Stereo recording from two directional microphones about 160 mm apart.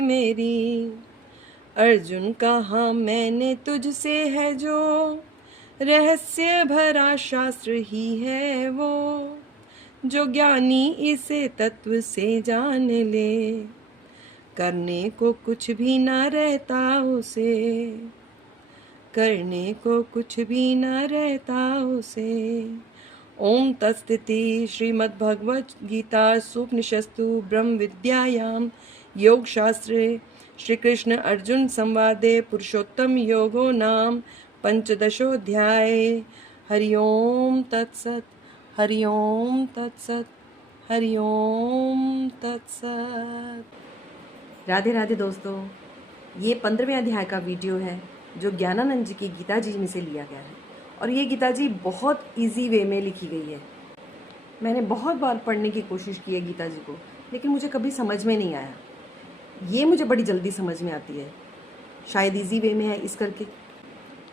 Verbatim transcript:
मेरी। अर्जुन कहा मैंने तुझसे है जो, रहस्य भरा शास्त्र ही है वो। जो ज्ञानी इसे तत्व से जान ले, करने को कुछ भी न रहता उसे, करने को कुछ भी न रहता उसे। ओम तत्सदिति। श्रीमद्भगवत गीता उपनिषत्सु ब्रह्म विद्यायां योग शास्त्रे श्री कृष्ण अर्जुन संवादे पुरुषोत्तम योगो नाम पंचदशोऽध्याय। हरि ओम तत्सत्। हरि ओम तत्सत्। हरि ओम तत्सत्। राधे राधे दोस्तों, ये पंद्रहवें अध्याय का वीडियो है जो ज्ञानानंद जी की गीता जी में से लिया गया है। और ये गीता जी बहुत इजी वे में लिखी गई है। मैंने बहुत बार पढ़ने की कोशिश की है गीता जी को, लेकिन मुझे कभी समझ में नहीं आया। ये मुझे बड़ी जल्दी समझ में आती है, शायद इजी वे में है इस करके।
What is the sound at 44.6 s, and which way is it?
A woman's voice, 15° left (ahead or behind).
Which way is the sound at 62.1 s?
20° left (ahead or behind).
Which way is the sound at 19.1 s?
45° right (ahead or behind).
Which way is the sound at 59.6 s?
15° left (ahead or behind).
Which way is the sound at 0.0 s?
45° right (ahead or behind).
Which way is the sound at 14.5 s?
45° right (ahead or behind).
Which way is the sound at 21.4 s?
45° right (ahead or behind).